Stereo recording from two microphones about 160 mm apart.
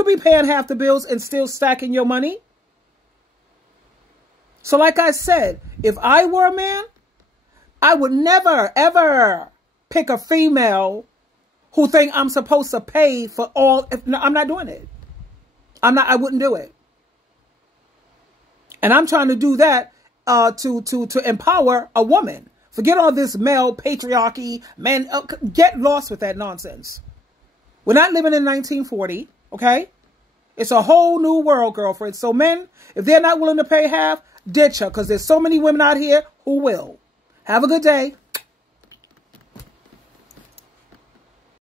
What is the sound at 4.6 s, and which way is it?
Speech, 15° right (ahead or behind).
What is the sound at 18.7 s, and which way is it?
Speech, 15° right (ahead or behind).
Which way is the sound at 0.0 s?
20° right (ahead or behind).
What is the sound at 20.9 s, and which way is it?
Speech, 20° right (ahead or behind).